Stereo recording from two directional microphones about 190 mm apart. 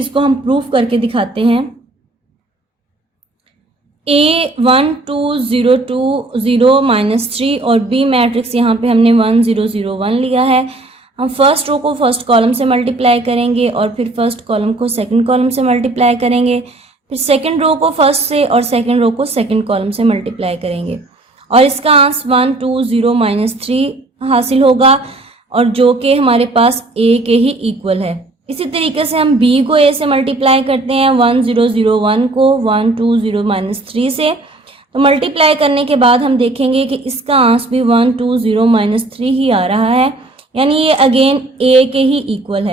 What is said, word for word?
इसको हम प्रूफ करके दिखाते हैं। ए one two zero two zero minus three और बी मैट्रिक्स यहाँ पे हमने वन ज़ीरो ज़ीरो वन लिया है। हम फर्स्ट रो को फर्स्ट कॉलम से मल्टीप्लाई करेंगे और फिर फर्स्ट कॉलम को सेकंड कॉलम से मल्टीप्लाई करेंगे, फिर सेकंड रो को फर्स्ट से और सेकंड रो को सेकंड कॉलम से मल्टीप्लाई करेंगे और इसका answer one two zero minus three हासिल होगा और जो कि हमारे पास ए के ही इक्वल है। इसी तरीके से हम बी को ए से मल्टीप्लाई करते हैं, वन ज़ीरो ज़ीरो वन को one two zero minus three से, तो मल्टीप्लाई करने के बाद हम देखेंगे कि इसका आंसर भी one two zero minus three ही आ रहा है, यानी ये अगेन ए के ही इक्वल है।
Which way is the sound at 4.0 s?
30° right (ahead or behind).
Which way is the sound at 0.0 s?
25° right (ahead or behind).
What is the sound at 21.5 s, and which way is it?
A woman's voice, 30° right (ahead or behind).